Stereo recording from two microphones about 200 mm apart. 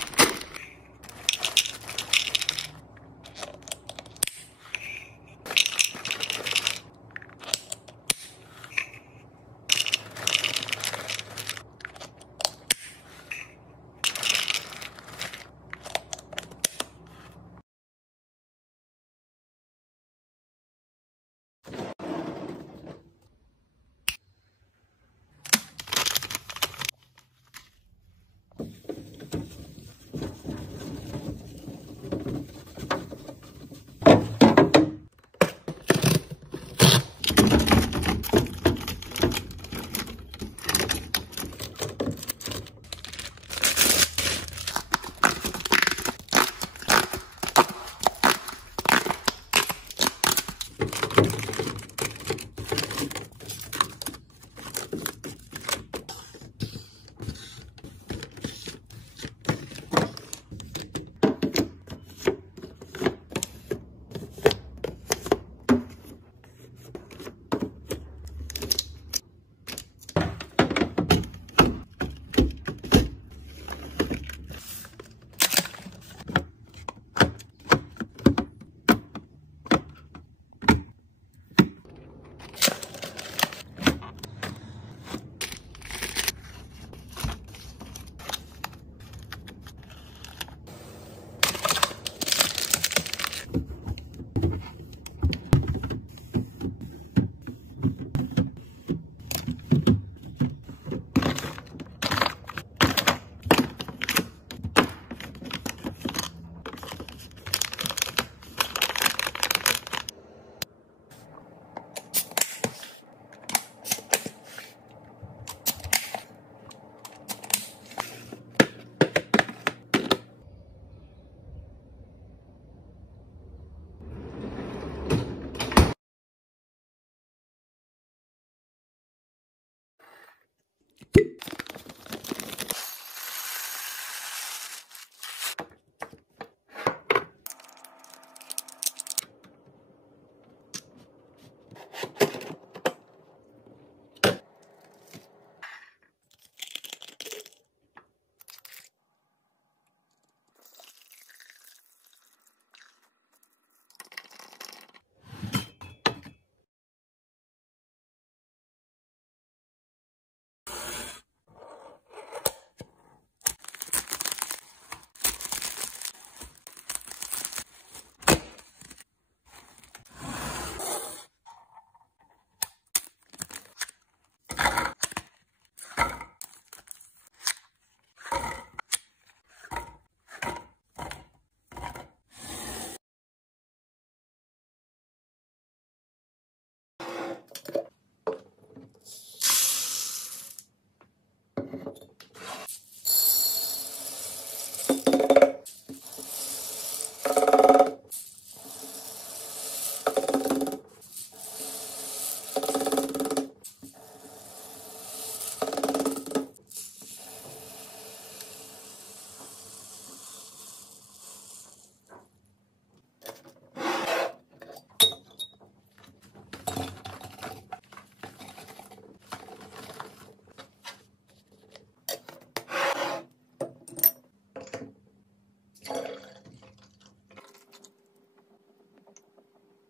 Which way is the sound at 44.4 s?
15° right (ahead or behind).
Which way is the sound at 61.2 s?
5° left (ahead or behind).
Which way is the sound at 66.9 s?
10° left (ahead or behind).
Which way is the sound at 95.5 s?
Centre (ahead or behind).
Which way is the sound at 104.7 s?
10° left (ahead or behind).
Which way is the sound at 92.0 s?
Centre (ahead or behind).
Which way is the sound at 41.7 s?
10° left (ahead or behind).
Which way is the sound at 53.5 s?
20° right (ahead or behind).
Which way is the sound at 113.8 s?
Centre (ahead or behind).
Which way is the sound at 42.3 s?
5° left (ahead or behind).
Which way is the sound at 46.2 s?
20° right (ahead or behind).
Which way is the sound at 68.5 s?
10° left (ahead or behind).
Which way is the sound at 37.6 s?
10° left (ahead or behind).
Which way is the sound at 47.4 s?
15° right (ahead or behind).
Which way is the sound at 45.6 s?
15° right (ahead or behind).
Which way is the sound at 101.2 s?
Centre (ahead or behind).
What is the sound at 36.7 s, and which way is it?
Vehicle, 5° right (ahead or behind).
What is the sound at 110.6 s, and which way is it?
Tick, centre (ahead or behind).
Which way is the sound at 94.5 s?
50° right (ahead or behind).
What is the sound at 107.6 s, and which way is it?
Computer keyboard, centre (ahead or behind).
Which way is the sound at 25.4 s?
5° right (ahead or behind).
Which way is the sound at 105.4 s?
Centre (ahead or behind).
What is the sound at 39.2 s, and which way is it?
Typewriter, 15° left (ahead or behind).